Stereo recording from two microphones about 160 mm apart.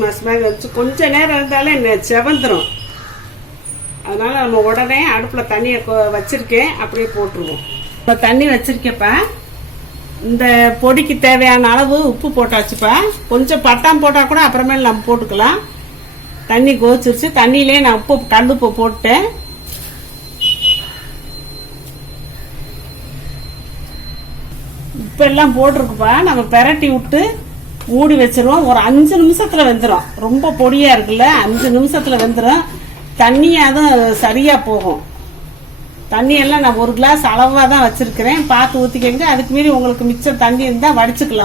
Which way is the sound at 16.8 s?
40° right (ahead or behind).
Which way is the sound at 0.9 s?
45° left (ahead or behind).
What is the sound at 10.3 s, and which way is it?
A woman's voice, 60° right (ahead or behind).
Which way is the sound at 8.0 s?
50° right (ahead or behind).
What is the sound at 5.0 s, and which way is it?
A woman's voice, 50° left (ahead or behind).